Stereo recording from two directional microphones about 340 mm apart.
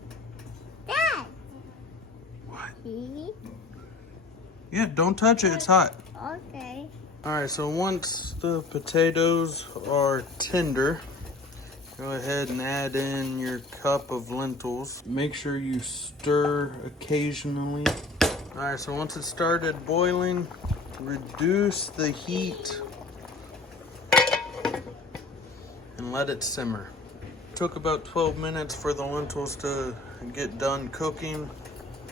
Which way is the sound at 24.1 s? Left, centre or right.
Centre.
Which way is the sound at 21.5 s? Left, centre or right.
Centre.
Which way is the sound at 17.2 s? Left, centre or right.
Centre.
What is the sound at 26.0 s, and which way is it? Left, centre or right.
Speech, centre.